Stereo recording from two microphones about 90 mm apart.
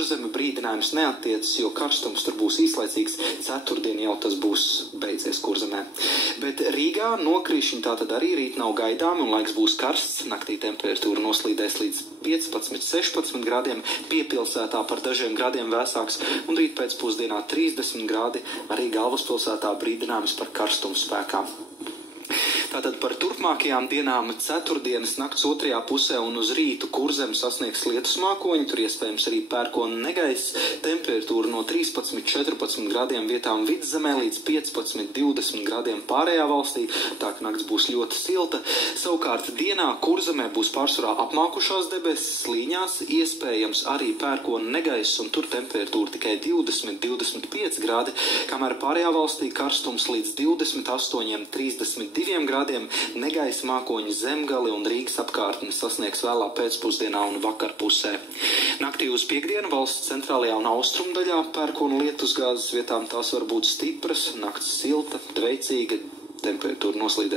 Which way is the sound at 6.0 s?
30° left (ahead or behind).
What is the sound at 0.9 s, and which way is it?
Speech, 25° left (ahead or behind).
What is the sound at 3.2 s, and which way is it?
Speech, 25° left (ahead or behind).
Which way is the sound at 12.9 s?
15° left (ahead or behind).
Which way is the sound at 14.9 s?
70° right (ahead or behind).